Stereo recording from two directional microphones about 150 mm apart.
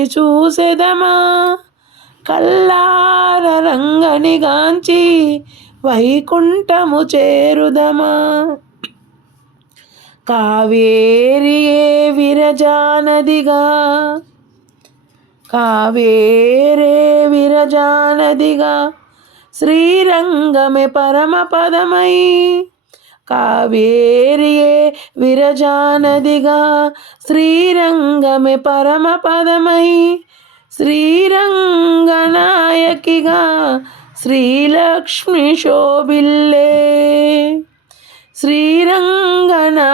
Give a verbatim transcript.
చూసెదమా కల్లార రంగని గాంచి Vaikuntham చేరుదమా. కావేరియే విరజానదిగా కావేరే విరజానదిగా శ్రీరంగమే పరమపదమై. కావేరియే విరజానదిగా శ్రీరంగమే పరమపదమై. శ్రీరంగనాయకిగా Srilakshmi శోభిల్లే. శ్రీరంగనా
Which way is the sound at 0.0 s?
45° right (ahead or behind).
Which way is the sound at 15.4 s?
30° right (ahead or behind).